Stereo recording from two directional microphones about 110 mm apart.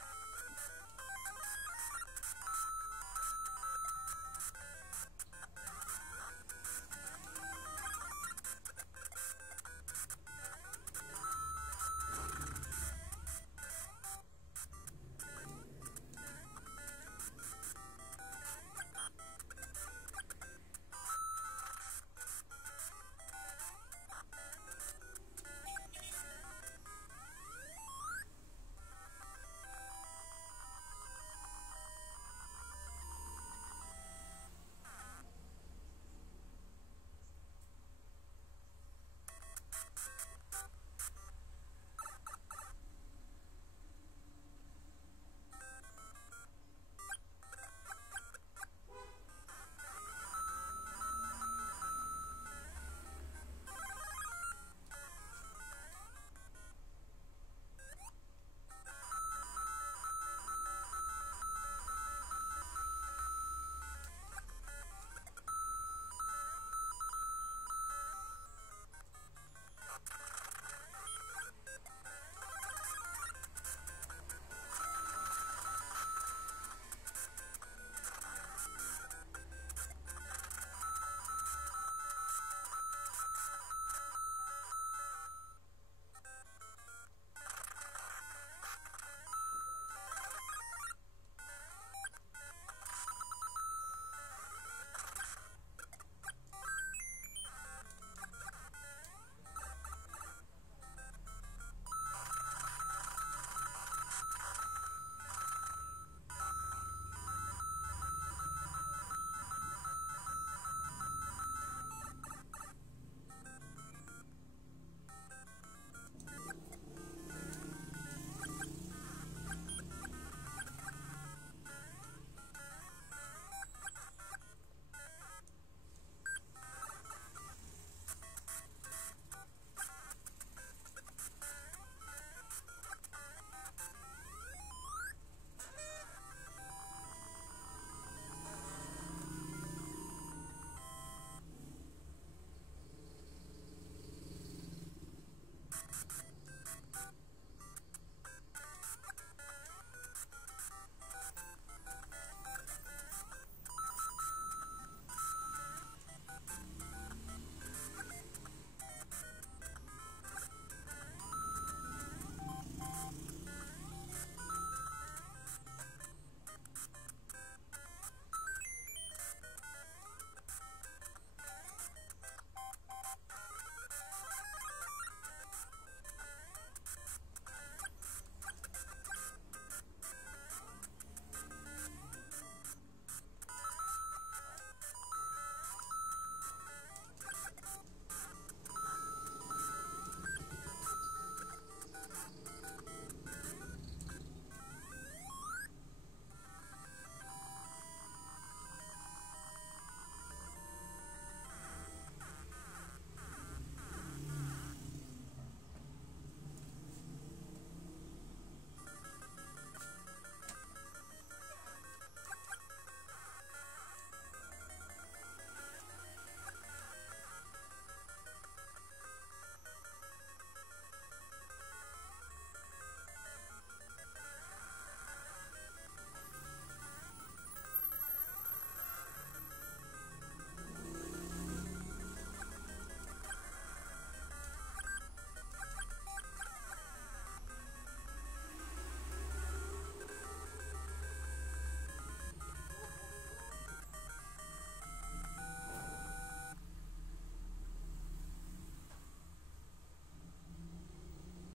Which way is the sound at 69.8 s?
40° right (ahead or behind).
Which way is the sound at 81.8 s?
10° right (ahead or behind).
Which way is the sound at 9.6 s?
40° right (ahead or behind).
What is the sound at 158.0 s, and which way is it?
Music, 10° right (ahead or behind).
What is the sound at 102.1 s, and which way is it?
Music, 40° right (ahead or behind).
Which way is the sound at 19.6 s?
40° right (ahead or behind).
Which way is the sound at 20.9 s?
40° right (ahead or behind).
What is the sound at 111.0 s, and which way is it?
Music, 10° right (ahead or behind).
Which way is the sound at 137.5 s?
35° right (ahead or behind).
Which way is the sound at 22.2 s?
45° right (ahead or behind).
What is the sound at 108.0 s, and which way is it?
Music, 10° right (ahead or behind).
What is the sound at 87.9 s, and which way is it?
Music, 40° right (ahead or behind).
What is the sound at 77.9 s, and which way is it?
Music, 40° right (ahead or behind).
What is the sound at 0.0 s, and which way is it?
Music, 40° right (ahead or behind).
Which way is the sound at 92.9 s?
40° right (ahead or behind).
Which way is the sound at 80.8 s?
10° right (ahead or behind).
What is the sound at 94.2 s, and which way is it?
Music, 40° right (ahead or behind).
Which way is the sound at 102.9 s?
40° right (ahead or behind).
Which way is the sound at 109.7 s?
40° right (ahead or behind).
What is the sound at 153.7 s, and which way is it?
Ringtone, 40° right (ahead or behind).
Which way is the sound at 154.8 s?
40° right (ahead or behind).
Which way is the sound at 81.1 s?
40° right (ahead or behind).